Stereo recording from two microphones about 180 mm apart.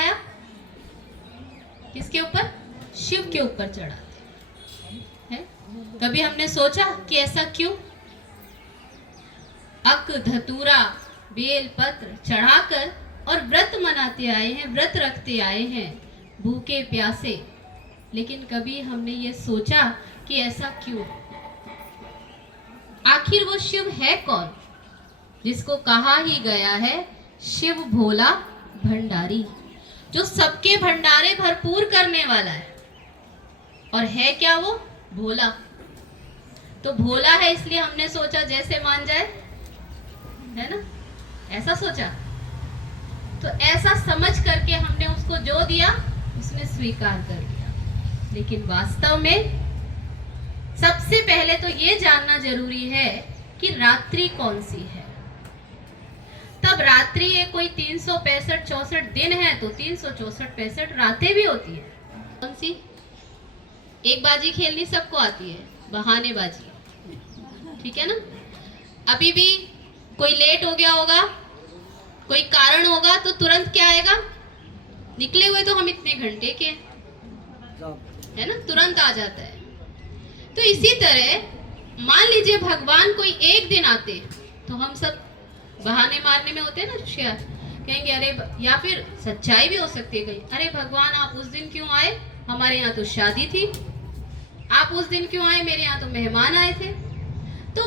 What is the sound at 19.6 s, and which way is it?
A woman's voice, 35° left (ahead or behind).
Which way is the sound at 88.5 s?
40° left (ahead or behind).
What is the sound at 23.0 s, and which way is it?
A woman's voice, 30° left (ahead or behind).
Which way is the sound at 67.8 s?
40° left (ahead or behind).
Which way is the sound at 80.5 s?
45° left (ahead or behind).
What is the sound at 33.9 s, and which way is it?
A woman's voice, 35° left (ahead or behind).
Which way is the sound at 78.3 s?
45° left (ahead or behind).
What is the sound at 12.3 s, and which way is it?
A woman's voice, 35° left (ahead or behind).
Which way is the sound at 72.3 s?
45° left (ahead or behind).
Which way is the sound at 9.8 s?
35° left (ahead or behind).